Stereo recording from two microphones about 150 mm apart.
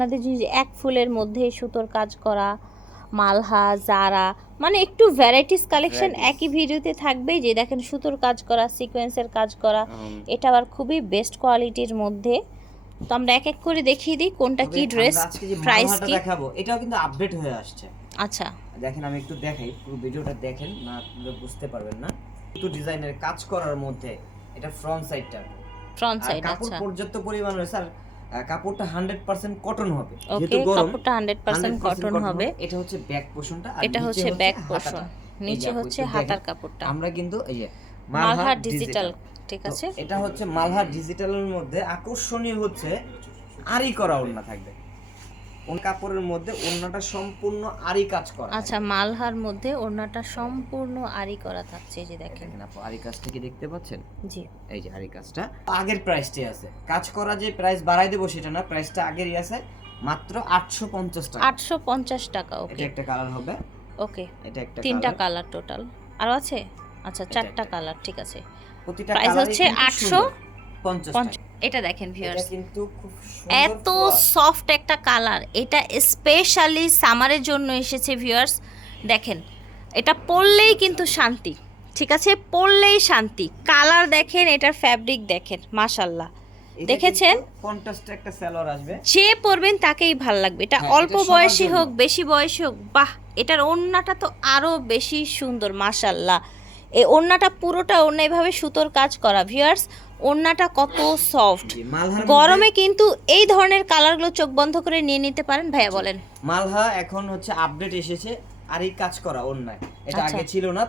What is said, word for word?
আপনাদের যে এক ফুলের মধ্যে সুতোর কাজ করা, মালহা, জারা, মানে একটু ভ্যারাইটিস কালেকশন একই ভিডিওতে থাকবে। যে দেখেন সুতোর কাজ করা, সিকোয়েন্সের কাজ করা, এটা আবার খুবই বেস্ট কোয়ালিটির মধ্যে। তো আমরা এক এক করে দেখিয়ে দিই কোনটা কি ড্রেস, প্রাইস কি দেখাবো। এটাও কিন্তু আপডেট হয়ে আসছে। আচ্ছা দেখেন আমি একটু দেখাই, পুরো ভিডিওটা দেখেন, না আপনারা বুঝতে পারবেন না। একটু ডিজাইনের কাজ করার মধ্যে এটা ফ্রন্ট সাইডটা, ফ্রন্ট সাইড। আচ্ছা কাপড় পর্যাপ্ত পরিমাণ রয়েছে, আর কাপড়টা একশো পার্সেন্ট কটন হবে, যেহেতু গরম কাপড়টা একশো পার্সেন্ট কটন হবে। এটা হচ্ছে ব্যাক পোরশনটা, আর এটা হচ্ছে ব্যাক পোরশন, নিচে হচ্ছে হাতার কাপড়টা। আমরা কিন্তু এই যে মালহা ডিজিটাল, ঠিক আছে, এটা হচ্ছে মালহা ডিজিটালের মধ্যে আকর্ষণীয় হচ্ছে আরি করা ওড়না থাকবে। ওন কাপড়ের মধ্যে ওড়নাটা সম্পূর্ণ আরি কাজ করা। আচ্ছা মালহার মধ্যে ওড়নাটা সম্পূর্ণ আরি করা থাকছে। যে দেখেন আপু আরি কাজটা কি দেখতে পাচ্ছেন? জি এই যে আরি কাজটা আগের প্রাইসটাই আছে, কাজ করা যে প্রাইস বাড়াই দেব সেটা না, প্রাইসটা আগেরই আছে, মাত্র আটশো পঞ্চাশ টাকা। আটশো পঞ্চাশ টাকা। ওকে এটা একটা কালার হবে। ওকে এটা একটা তিনটা কালার টোটাল আর আছে। আচ্ছা চারটা কালার, ঠিক আছে। প্রতিটা প্রাইস হচ্ছে আটশো পঞ্চাশ টাকা। এটা দেখেন ভিউয়ার্স, কিন্তু খুব সুন্দর, এত সফট একটা কালার। এটা স্পেশালি সামারের জন্য এসেছে ভিউয়ার্স। দেখেন এটা পরলেই কিন্তু শান্তি, ঠিক আছে, পরলেই শান্তি। কালার দেখেন, এটার ফ্যাব্রিক দেখেন, মাশাআল্লাহ। দেখেছেন কন্ট্রাস্ট একটা সালোয়ার আসবে, যে পরবেন তাকেই ভালো লাগবে। এটা অল্প বয়সী হোক বেশি বয়সী হোক, বাহ এটার ওড়নাটা তো আরো বেশি সুন্দর, মাশাআল্লাহ। এই ওড়নাটা পুরোটা ওড়না এভাবে সুতোর কাজ করা ভিউয়ার্স। ওড়নাটা কত সফট, গরমে কিন্তু এই ধরনের কালারগুলো চোখ বন্ধ করে নিয়ে নিতে পারেন। ভাইয়া বলেন। মালহা এখন হচ্ছে আপডেট এসেছে আরি কাজ করা ওড়নায়, এটা আগে ছিল না,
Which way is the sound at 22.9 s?
10° left (ahead or behind).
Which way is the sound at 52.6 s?
5° left (ahead or behind).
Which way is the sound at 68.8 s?
15° left (ahead or behind).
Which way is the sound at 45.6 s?
5° left (ahead or behind).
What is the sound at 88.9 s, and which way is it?
A woman's voice, 5° left (ahead or behind).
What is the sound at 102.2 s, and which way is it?
A woman's voice, 15° left (ahead or behind).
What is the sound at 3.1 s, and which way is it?
A woman's voice, 25° right (ahead or behind).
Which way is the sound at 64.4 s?
25° left (ahead or behind).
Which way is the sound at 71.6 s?
Centre (ahead or behind).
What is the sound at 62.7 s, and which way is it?
Speech, 40° left (ahead or behind).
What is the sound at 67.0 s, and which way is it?
A woman's voice, centre (ahead or behind).